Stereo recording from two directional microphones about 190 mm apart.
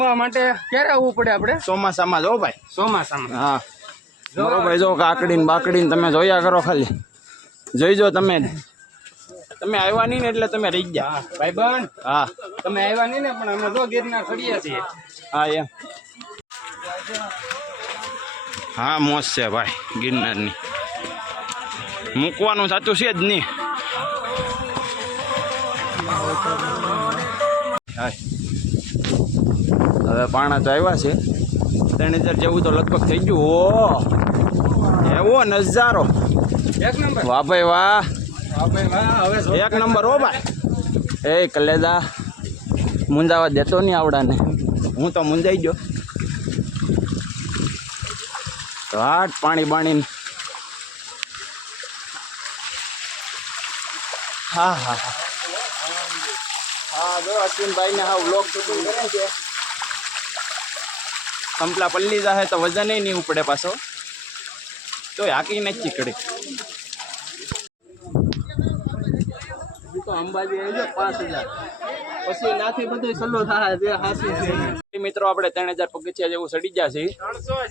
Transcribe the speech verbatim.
માટે ક્યારે આવવું પડે આપણે? ચોમાસામાં જો ભાઈ, ચોમાસામાં. હા બરોબર. જો કાકડી ને બાકડી તમે જોયા કરો, ખાલી જોઈજો. તમે તમે આવ્યા નહીં ને એટલે તમે રહી ગયા ભાઈ બન. હા તમે આવ્યા નહીં ને, પણ અમે તો ગિરનાર ચડ્યા છીએ. હા એમ. હા મોજ છે ભાઈ ગિરનારની. મૂકવાનું સાચું છે જ નહીં. હવે પાણા તો આવ્યા છે, ત્રણ હજાર જેવું તો લગભગ થઈ ગયું. ઓ એવો નજારો, એક નંબર. વાહ ભાઈ વાહ, એક નંબર. હો ભાઈ એ કલેદા મુંજાવા દેતો નહીં આવડાને. હું તો મુંજાઈ ગયો. હાટ પાણી બાણી. હા હા હા હા. જો અશ્વિનભાઈ ને હા વ્લોગ શૂટિંગ કરે છે. કંપલા પલ્લી જાય તો વજન નહીં ઉપડે પાછો, તો હાકી નથી ચીકડી. તો અંબાજી આવી જાય પાંચ હજાર પછી નાથી બધું સલ્લો થાય. મિત્રો આપણે ત્રણ હજાર પગથિયા જેવું ચડી ગયા છે.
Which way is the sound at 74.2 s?
60° left (ahead or behind).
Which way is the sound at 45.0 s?
35° left (ahead or behind).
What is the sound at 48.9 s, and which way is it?
Speech, 15° left (ahead or behind).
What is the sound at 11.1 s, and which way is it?
Speech, 40° right (ahead or behind).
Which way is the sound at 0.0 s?
45° right (ahead or behind).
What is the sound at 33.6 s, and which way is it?
Speech, 15° left (ahead or behind).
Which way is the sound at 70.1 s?
55° left (ahead or behind).